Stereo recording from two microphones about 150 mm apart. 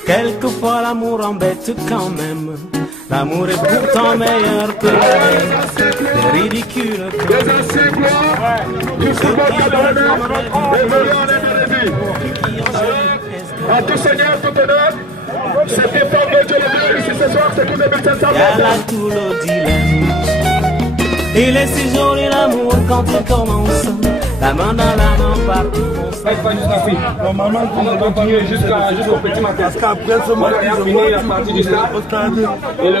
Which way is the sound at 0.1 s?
Centre (ahead or behind).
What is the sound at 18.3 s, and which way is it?
Music, centre (ahead or behind).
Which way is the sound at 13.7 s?
70° right (ahead or behind).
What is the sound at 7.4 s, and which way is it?
Music, 90° right.